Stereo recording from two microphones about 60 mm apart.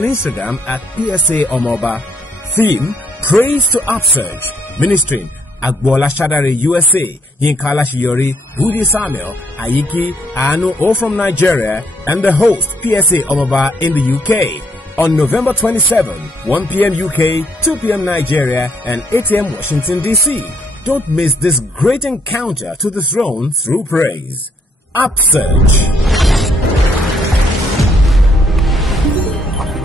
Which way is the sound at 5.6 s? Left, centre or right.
Centre.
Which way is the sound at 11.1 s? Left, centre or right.
Left.